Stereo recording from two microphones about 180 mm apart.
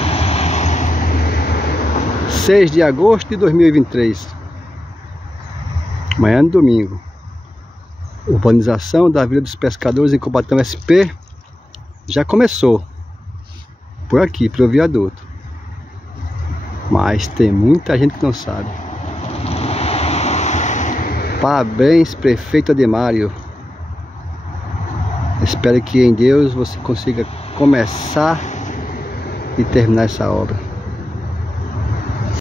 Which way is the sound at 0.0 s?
35° left (ahead or behind).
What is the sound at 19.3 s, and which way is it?
Vehicle, 35° left (ahead or behind).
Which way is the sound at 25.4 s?
5° right (ahead or behind).